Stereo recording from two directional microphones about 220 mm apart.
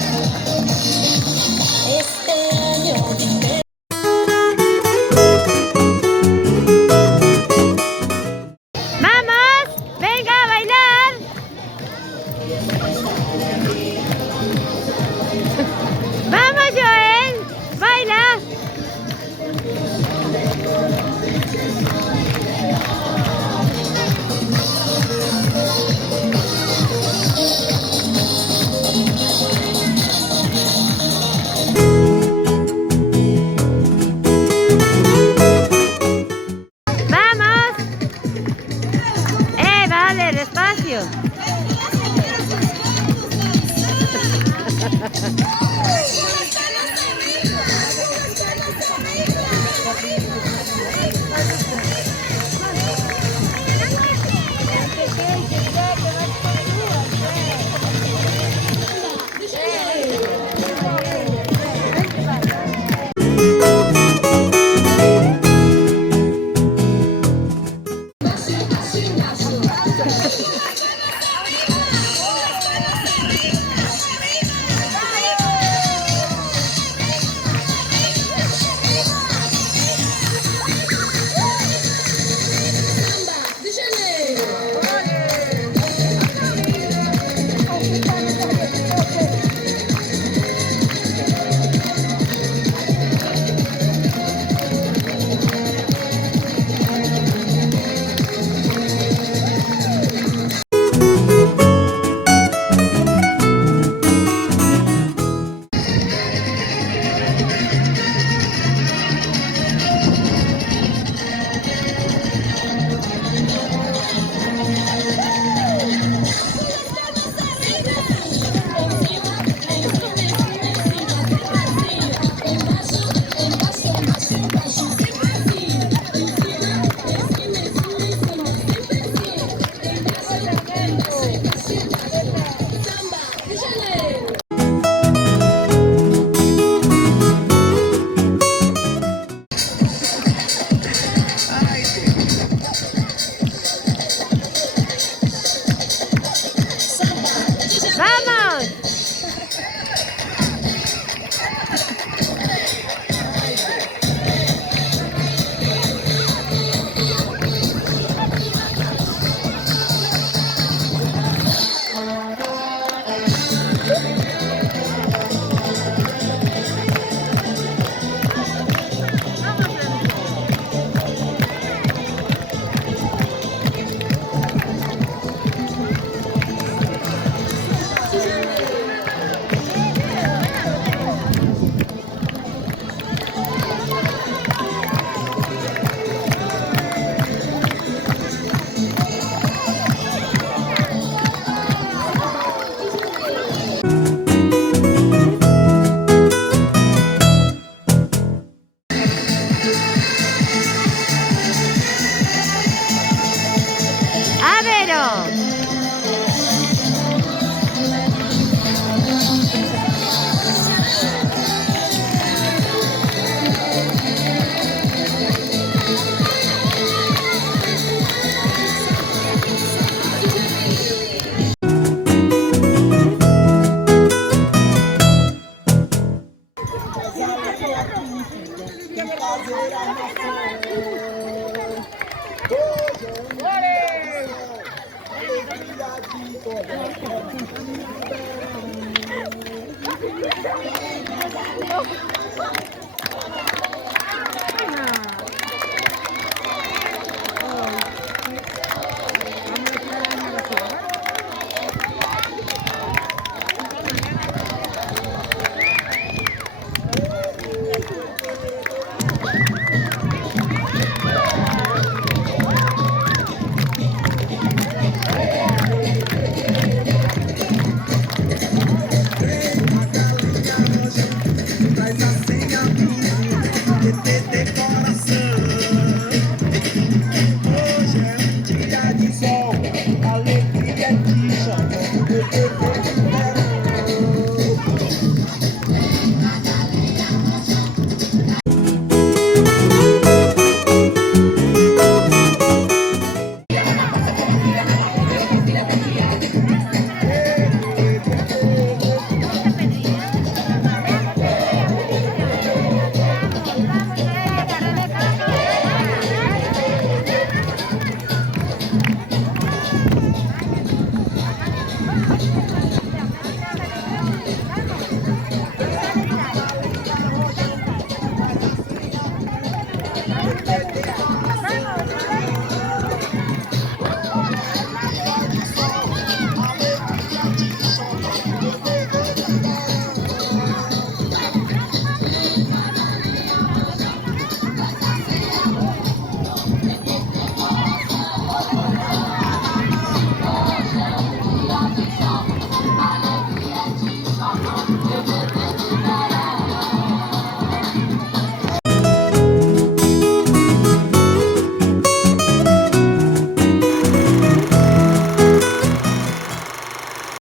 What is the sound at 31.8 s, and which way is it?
Music, centre (ahead or behind).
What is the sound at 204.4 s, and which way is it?
Music, centre (ahead or behind).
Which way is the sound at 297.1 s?
40° right (ahead or behind).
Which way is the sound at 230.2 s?
5° left (ahead or behind).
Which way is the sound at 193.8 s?
Centre (ahead or behind).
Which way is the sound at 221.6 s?
Centre (ahead or behind).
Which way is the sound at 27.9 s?
25° right (ahead or behind).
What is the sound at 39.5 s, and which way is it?
Music, centre (ahead or behind).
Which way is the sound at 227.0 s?
30° left (ahead or behind).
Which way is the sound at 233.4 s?
35° right (ahead or behind).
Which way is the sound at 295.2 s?
40° right (ahead or behind).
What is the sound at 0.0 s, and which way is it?
Music, 15° right (ahead or behind).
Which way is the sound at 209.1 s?
20° left (ahead or behind).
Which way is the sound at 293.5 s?
35° right (ahead or behind).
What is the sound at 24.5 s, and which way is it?
Music, 10° right (ahead or behind).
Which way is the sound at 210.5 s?
10° left (ahead or behind).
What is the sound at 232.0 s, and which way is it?
Run, 50° left (ahead or behind).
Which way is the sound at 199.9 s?
50° left (ahead or behind).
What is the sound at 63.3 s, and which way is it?
Music, centre (ahead or behind).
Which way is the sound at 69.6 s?
50° left (ahead or behind).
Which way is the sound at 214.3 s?
45° right (ahead or behind).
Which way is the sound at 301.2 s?
25° right (ahead or behind).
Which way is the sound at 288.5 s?
Centre (ahead or behind).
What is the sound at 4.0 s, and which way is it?
Music, centre (ahead or behind).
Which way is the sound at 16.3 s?
5° right (ahead or behind).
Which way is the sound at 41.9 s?
40° left (ahead or behind).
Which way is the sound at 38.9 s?
50° left (ahead or behind).